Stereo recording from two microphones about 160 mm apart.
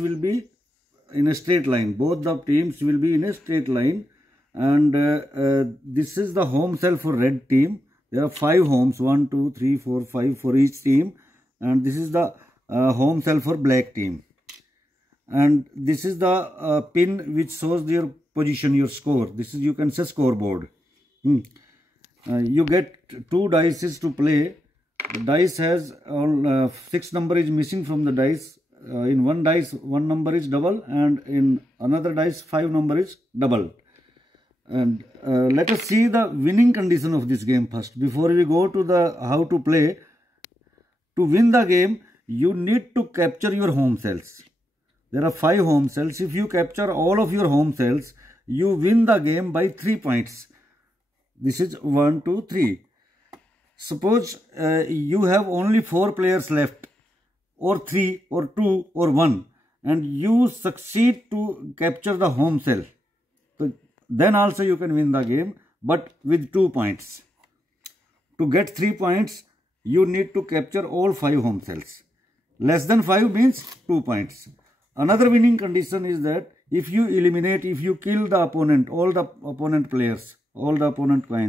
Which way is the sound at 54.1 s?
20° right (ahead or behind).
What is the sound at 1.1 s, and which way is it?
Speech, 25° right (ahead or behind).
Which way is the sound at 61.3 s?
15° right (ahead or behind).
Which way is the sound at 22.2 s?
20° right (ahead or behind).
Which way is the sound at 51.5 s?
25° right (ahead or behind).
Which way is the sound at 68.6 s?
20° right (ahead or behind).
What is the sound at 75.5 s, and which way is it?
Speech, 25° right (ahead or behind).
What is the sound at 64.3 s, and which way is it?
Speech, 15° right (ahead or behind).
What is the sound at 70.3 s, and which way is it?
Speech, 20° right (ahead or behind).